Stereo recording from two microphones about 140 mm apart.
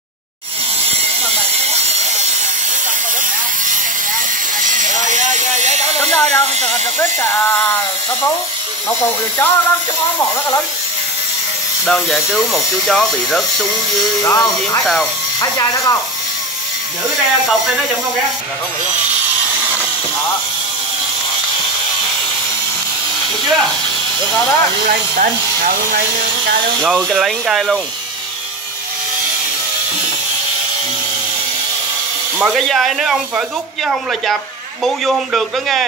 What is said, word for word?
Đến nơi đâu trực tiếp cấp cứu một cụ chó đó, chú có một rất là lớn. Đang giải cứu một chú chó bị rớt xuống dưới giếng sao? Thấy trai đó con. Giữ đây cột này nó giùm con kìa. Là con nghĩ không? Đó. Được chưa? Được rồi đó. Lên tỉnh. Nào con lên cái cây luôn. Rồi cái lấy cái cây luôn. Mà cái dây nếu ông phải rút chứ không là chập bu vô không được đó nghe.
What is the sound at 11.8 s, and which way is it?
Speech, centre (ahead or behind).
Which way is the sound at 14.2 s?
25° left (ahead or behind).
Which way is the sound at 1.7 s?
50° right (ahead or behind).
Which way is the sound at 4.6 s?
65° right (ahead or behind).